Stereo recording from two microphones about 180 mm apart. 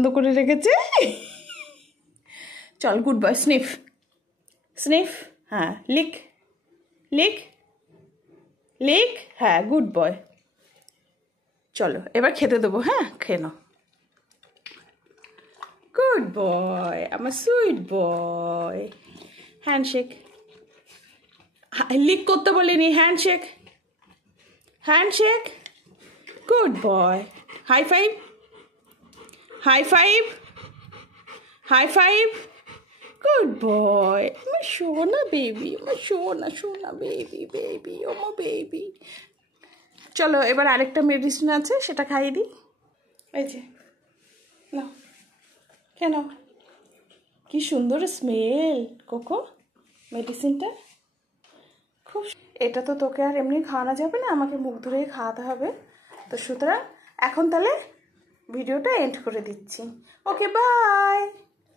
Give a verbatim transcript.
বন্ধ করে রেখেছে। চল গুড বয়, স্নিফ স্নিফ, হ্যাঁ লিক লিক লিক, হ্যাঁ গুড বয়। চলো এবার খেতে দেবো, হ্যাঁ খেয়ে নাও। গুড বয়, আমার সুইট বয়। হ্যান্ডশেক, লিক করতে বলিনি, handshake handshake. Good boy, high five high five high five. Good boy, আমার সোনা বেবি, আমার সোনা সোনা বেবি বেবি, ও মো বেবি। চলো এবার আরেকটা মেডিসিন আছে সেটা খাইয়ে দিই। এই যে নাও, কেন কি সুন্দর স্মেল কোকো মেডিসিনটা, খুব। এটা তো তোকে আর এমনি খাওয়ানো যাবে না, আমাকে মুখ ধরেই খাওয়াতে হবে। তো সুতরাং এখন তাহলে ভিডিওটা এন্ড করে দিচ্ছি। Okay bye.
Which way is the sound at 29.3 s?
35° right (ahead or behind).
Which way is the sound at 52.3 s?
20° right (ahead or behind).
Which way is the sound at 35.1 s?
25° right (ahead or behind).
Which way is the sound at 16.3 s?
30° right (ahead or behind).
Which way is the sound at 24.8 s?
25° right (ahead or behind).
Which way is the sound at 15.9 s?
10° right (ahead or behind).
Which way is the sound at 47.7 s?
35° right (ahead or behind).